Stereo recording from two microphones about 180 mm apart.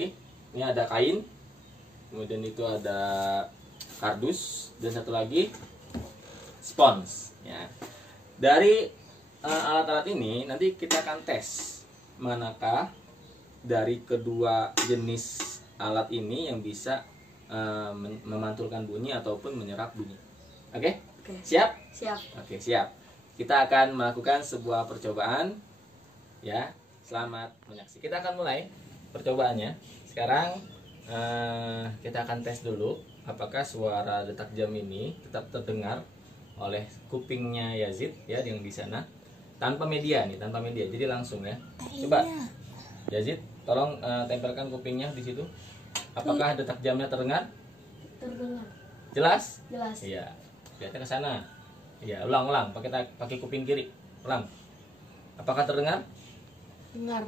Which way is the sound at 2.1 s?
Centre (ahead or behind).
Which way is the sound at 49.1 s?
Centre (ahead or behind).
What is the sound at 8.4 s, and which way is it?
Speech, centre (ahead or behind).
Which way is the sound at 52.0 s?
Centre (ahead or behind).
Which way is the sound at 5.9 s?
20° left (ahead or behind).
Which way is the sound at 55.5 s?
Centre (ahead or behind).